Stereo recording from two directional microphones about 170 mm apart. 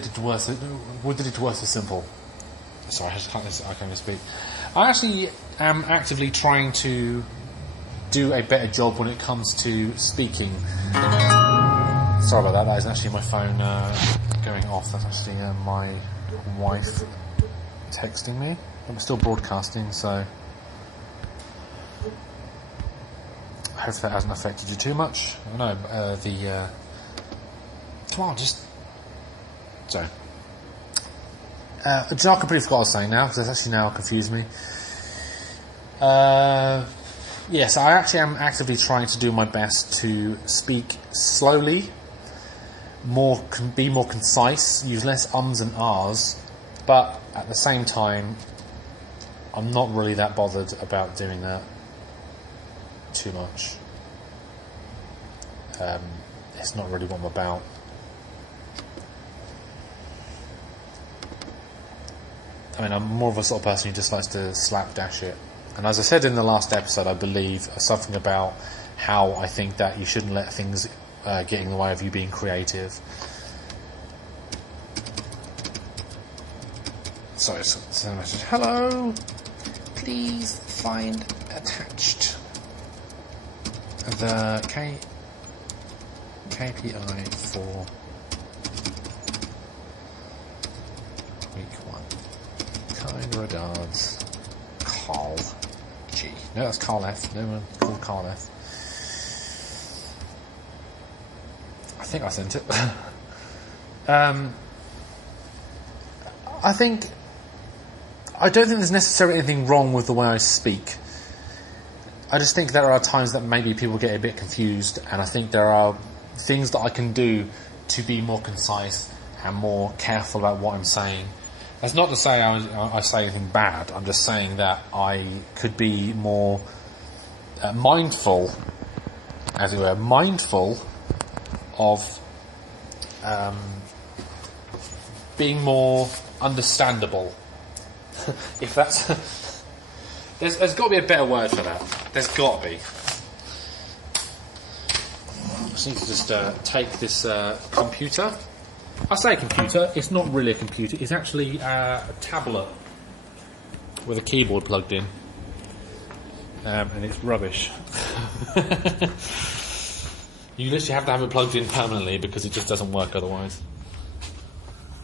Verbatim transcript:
It was, what did it was so simple? Sorry, I can't, I can't speak. I actually am actively trying to do a better job when it comes to speaking. Sorry about that, that is actually my phone uh, going off. That's actually uh, my wife texting me. I'm still broadcasting, so hopefully that hasn't affected you too much. No, uh, the... Uh, come on, just... So, uh, I completely forgot what I was saying now, because that's actually now confused me. Uh, yes, I actually am actively trying to do my best to speak slowly, more be more concise, use less ums and ahs, but at the same time, I'm not really that bothered about doing that too much. Um, it's not really what I'm about. I mean, I'm more of a sort of person who just likes to slapdash it. And as I said in the last episode, I believe something about how I think that you shouldn't let things uh, get in the way of you being creative. Sorry, send a message. Hello, please find attached the K KPI for week one. Kind regards, Carl G. No, that's Carl F. No one called Carl F. I think I sent it. um, I think I don't think there's necessarily anything wrong with the way I speak. I just think there are times that maybe people get a bit confused, and I think there are things that I can do to be more concise and more careful about what I'm saying. That's not to say I, I say anything bad. I'm just saying that I could be more uh, mindful, as it were, mindful of um, being more understandable. If that's there's, there's got to be a better word for that. There's got to be. I just need to just uh, take this uh, computer. I say computer, it's not really a computer, it's actually uh, a tablet with a keyboard plugged in, um, and it's rubbish. You literally have to have it plugged in permanently because it just doesn't work otherwise.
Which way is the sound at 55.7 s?
25° left (ahead or behind).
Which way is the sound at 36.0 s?
25° left (ahead or behind).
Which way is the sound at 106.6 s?
15° left (ahead or behind).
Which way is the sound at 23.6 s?
20° left (ahead or behind).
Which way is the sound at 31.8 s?
20° left (ahead or behind).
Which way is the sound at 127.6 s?
25° left (ahead or behind).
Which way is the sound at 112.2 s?
20° left (ahead or behind).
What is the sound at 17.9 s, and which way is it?
Speech, 20° left (ahead or behind).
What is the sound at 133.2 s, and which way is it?
Speech, 20° left (ahead or behind).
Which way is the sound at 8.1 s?
15° left (ahead or behind).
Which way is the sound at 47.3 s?
20° left (ahead or behind).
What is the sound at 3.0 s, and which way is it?
A man's voice, 45° left (ahead or behind).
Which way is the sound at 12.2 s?
20° left (ahead or behind).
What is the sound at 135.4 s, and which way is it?
Speech, 35° left (ahead or behind).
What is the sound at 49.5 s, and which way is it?
A man's voice, 20° left (ahead or behind).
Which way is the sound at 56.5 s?
25° left (ahead or behind).